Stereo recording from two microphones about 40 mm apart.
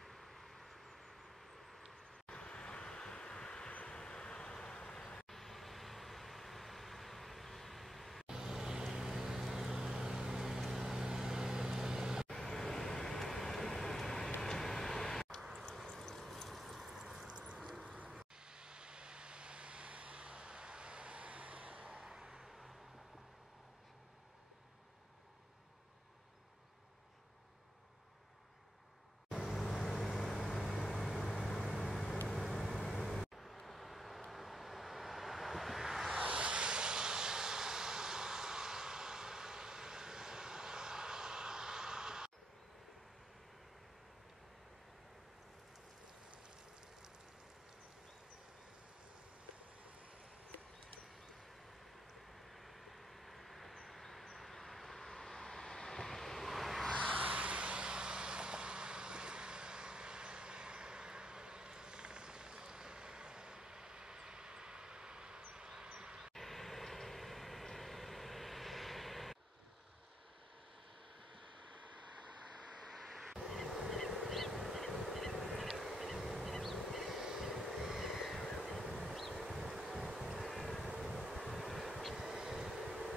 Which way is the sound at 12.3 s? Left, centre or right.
Centre.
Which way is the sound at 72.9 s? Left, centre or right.
Centre.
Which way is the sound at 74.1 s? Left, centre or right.
Centre.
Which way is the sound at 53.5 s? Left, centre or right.
Centre.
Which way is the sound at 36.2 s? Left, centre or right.
Right.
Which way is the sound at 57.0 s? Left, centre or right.
Right.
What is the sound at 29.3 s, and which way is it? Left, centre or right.
Vehicle, centre.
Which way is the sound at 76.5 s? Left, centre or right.
Centre.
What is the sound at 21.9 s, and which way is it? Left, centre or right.
Vehicle, centre.